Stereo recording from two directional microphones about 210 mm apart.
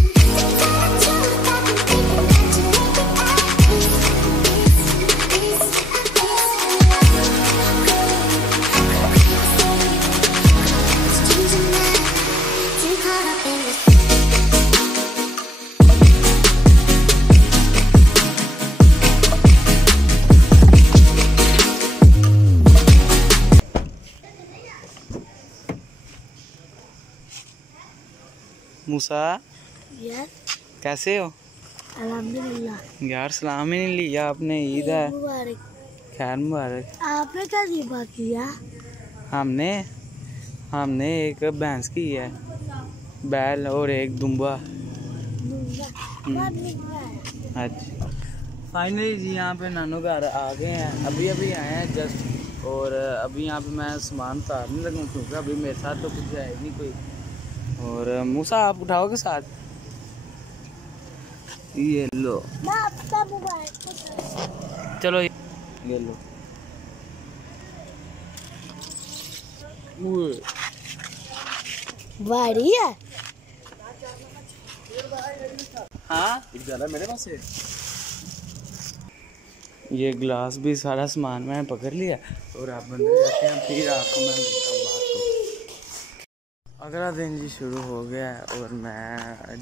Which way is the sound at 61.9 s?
Centre (ahead or behind).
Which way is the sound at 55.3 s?
5° left (ahead or behind).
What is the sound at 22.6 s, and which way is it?
Music, centre (ahead or behind).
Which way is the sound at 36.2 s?
10° left (ahead or behind).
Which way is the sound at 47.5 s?
5° left (ahead or behind).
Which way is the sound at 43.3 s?
10° left (ahead or behind).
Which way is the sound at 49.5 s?
20° left (ahead or behind).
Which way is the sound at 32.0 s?
15° left (ahead or behind).